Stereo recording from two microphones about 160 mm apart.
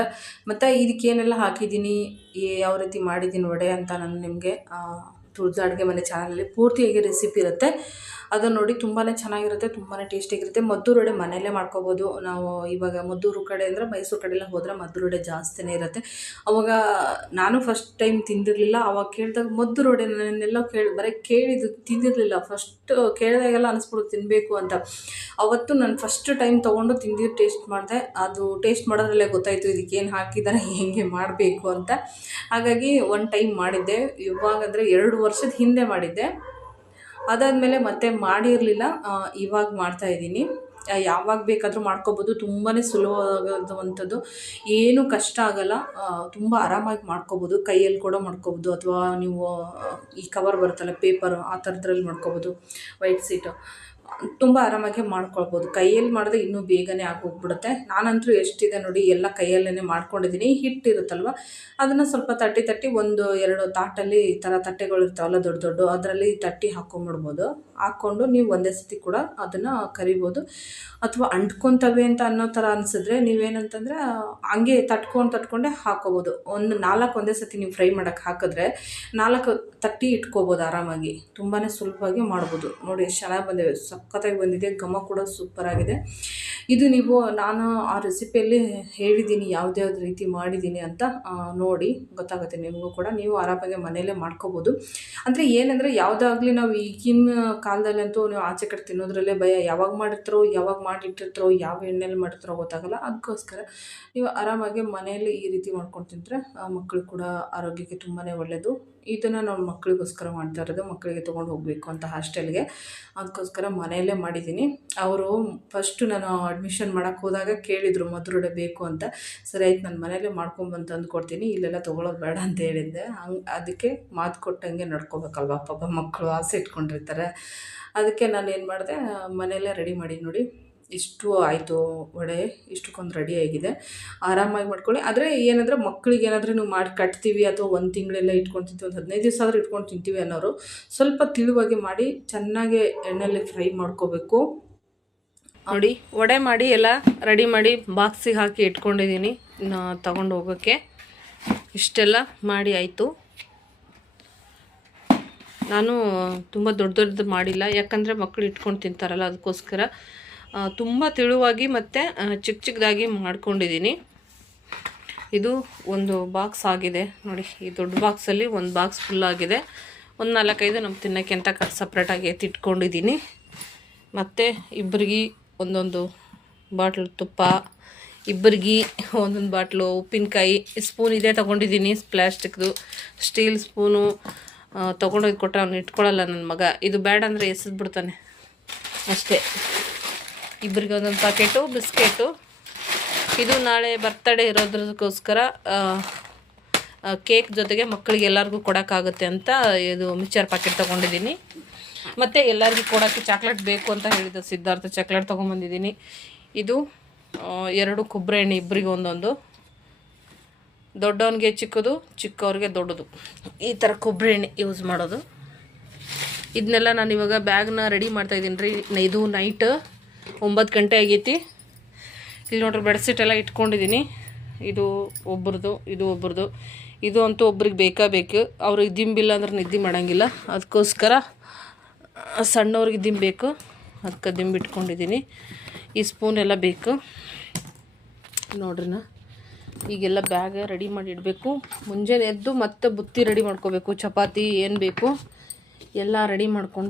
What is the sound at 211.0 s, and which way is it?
Speech, centre (ahead or behind).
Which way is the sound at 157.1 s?
5° left (ahead or behind).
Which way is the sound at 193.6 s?
Centre (ahead or behind).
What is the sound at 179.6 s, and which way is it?
Speech, 5° left (ahead or behind).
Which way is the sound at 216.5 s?
10° right (ahead or behind).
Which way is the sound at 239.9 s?
Centre (ahead or behind).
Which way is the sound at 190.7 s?
Centre (ahead or behind).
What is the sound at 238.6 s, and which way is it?
Speech, 25° left (ahead or behind).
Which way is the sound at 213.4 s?
15° right (ahead or behind).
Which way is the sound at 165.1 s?
10° right (ahead or behind).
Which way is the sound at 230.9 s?
Centre (ahead or behind).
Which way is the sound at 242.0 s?
15° left (ahead or behind).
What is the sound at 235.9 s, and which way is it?
Speech, 5° right (ahead or behind).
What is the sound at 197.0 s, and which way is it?
Speech, centre (ahead or behind).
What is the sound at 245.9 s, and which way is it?
Speech, 10° left (ahead or behind).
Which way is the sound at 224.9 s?
15° left (ahead or behind).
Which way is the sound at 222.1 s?
Centre (ahead or behind).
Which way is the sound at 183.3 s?
10° right (ahead or behind).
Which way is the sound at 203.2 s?
20° right (ahead or behind).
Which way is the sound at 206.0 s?
Centre (ahead or behind).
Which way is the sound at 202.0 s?
40° right (ahead or behind).